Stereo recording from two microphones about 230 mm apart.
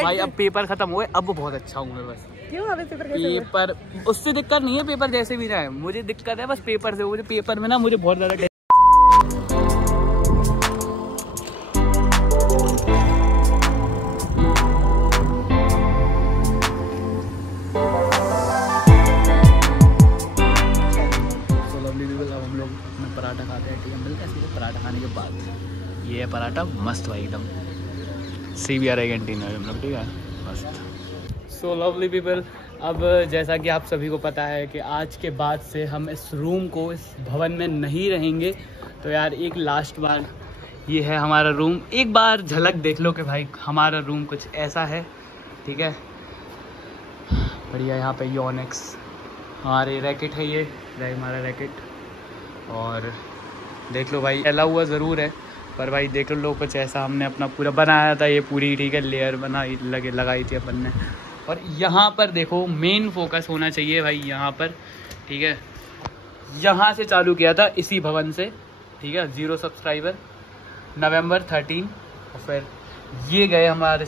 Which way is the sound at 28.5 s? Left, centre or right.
Centre.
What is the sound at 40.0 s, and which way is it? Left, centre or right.
A man's voice, left.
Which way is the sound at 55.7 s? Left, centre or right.
Centre.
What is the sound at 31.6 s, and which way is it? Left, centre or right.
A man's voice, centre.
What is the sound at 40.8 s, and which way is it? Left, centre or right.
Speech, centre.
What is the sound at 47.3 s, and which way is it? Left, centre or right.
Speech, left.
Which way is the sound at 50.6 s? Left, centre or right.
Centre.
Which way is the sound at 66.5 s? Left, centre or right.
Centre.